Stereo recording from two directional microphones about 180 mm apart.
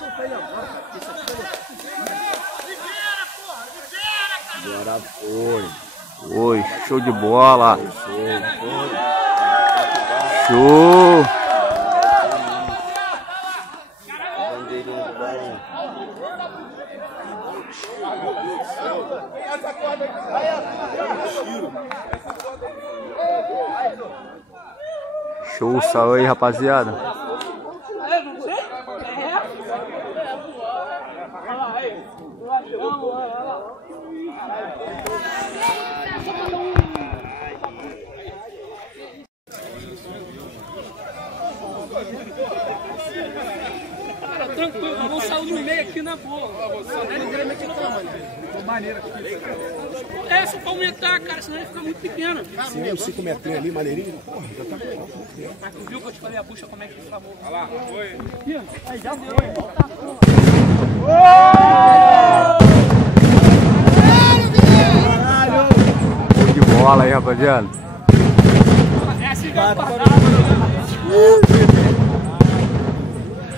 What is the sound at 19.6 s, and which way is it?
Speech, 30° left (ahead or behind).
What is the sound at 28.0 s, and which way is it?
Chatter, 20° left (ahead or behind).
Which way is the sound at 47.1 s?
85° right.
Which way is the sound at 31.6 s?
25° left (ahead or behind).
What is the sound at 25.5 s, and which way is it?
A man's voice, 15° right (ahead or behind).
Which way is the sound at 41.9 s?
90° right.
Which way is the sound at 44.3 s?
90° right.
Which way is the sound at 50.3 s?
90° right.